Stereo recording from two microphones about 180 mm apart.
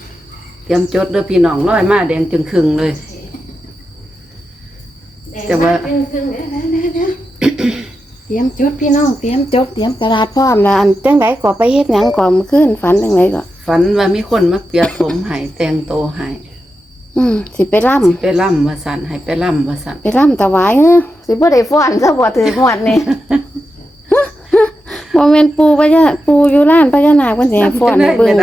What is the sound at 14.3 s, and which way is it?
Speech, centre (ahead or behind).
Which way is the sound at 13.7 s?
Centre (ahead or behind).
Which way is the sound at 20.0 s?
5° left (ahead or behind).